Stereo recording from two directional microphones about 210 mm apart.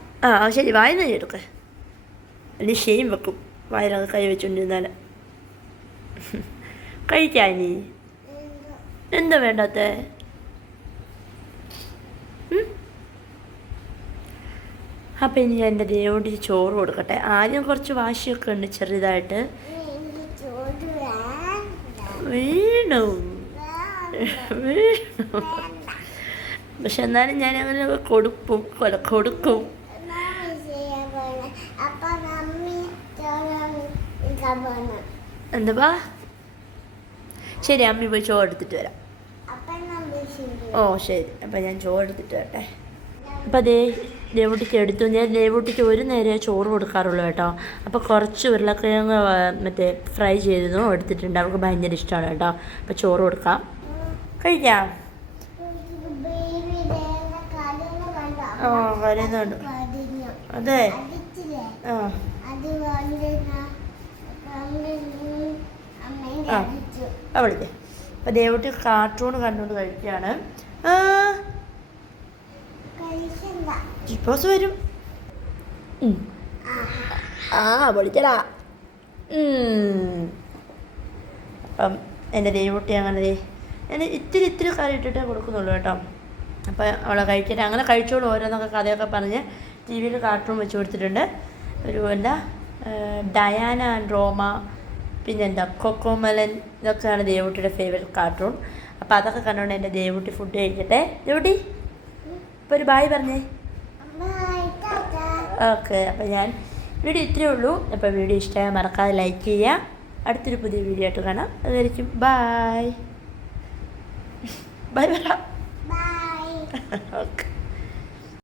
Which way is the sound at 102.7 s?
10° left (ahead or behind).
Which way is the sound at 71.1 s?
5° left (ahead or behind).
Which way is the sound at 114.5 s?
Centre (ahead or behind).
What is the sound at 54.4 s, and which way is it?
A woman's voice, 10° left (ahead or behind).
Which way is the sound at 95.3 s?
5° left (ahead or behind).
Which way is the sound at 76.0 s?
25° left (ahead or behind).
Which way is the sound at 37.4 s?
20° right (ahead or behind).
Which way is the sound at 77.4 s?
15° left (ahead or behind).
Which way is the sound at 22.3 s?
10° right (ahead or behind).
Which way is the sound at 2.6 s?
10° right (ahead or behind).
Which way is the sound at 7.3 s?
5° right (ahead or behind).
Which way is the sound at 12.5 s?
10° right (ahead or behind).